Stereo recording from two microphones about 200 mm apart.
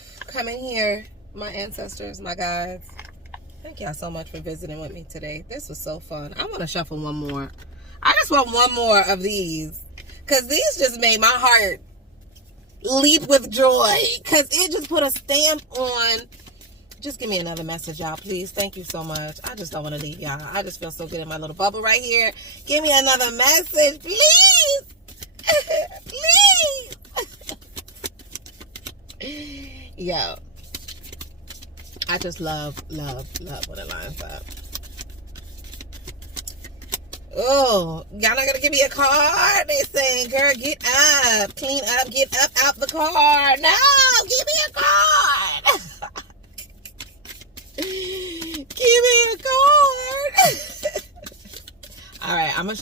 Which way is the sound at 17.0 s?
20° right (ahead or behind).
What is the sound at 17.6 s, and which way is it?
Speech, 20° right (ahead or behind).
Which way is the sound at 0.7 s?
15° right (ahead or behind).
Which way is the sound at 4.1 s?
15° right (ahead or behind).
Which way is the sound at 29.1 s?
15° right (ahead or behind).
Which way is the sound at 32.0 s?
20° right (ahead or behind).